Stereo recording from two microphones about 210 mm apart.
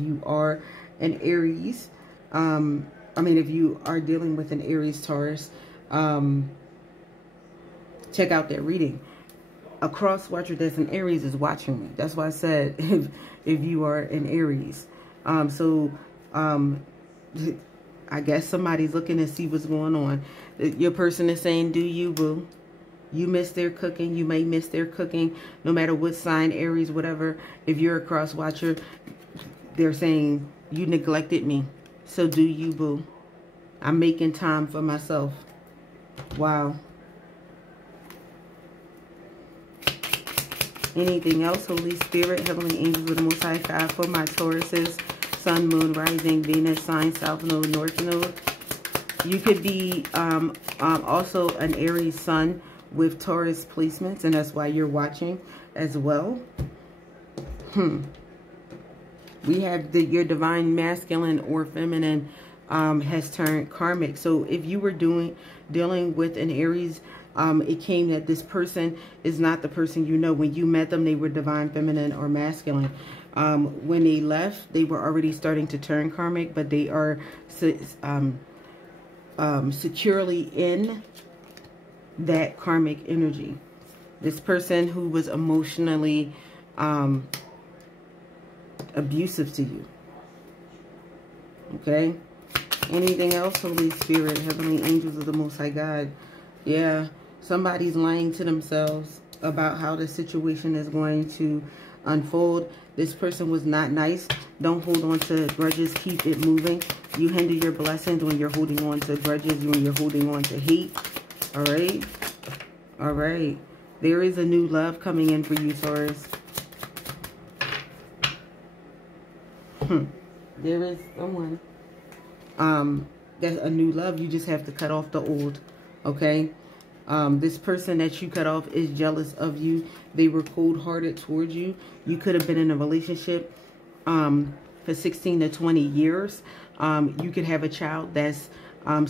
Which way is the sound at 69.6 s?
Centre (ahead or behind).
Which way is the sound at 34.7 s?
20° right (ahead or behind).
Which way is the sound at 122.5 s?
15° right (ahead or behind).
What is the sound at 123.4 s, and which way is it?
Speech, 25° right (ahead or behind).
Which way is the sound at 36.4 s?
20° right (ahead or behind).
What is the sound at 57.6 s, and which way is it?
Music, 15° right (ahead or behind).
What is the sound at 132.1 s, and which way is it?
Speech, 10° right (ahead or behind).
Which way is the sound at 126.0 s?
20° right (ahead or behind).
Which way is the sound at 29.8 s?
5° right (ahead or behind).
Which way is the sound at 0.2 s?
15° right (ahead or behind).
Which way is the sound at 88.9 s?
10° right (ahead or behind).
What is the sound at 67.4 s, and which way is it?
A woman's voice, 20° right (ahead or behind).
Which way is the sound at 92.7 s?
10° right (ahead or behind).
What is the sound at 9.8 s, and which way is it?
Speech, 5° left (ahead or behind).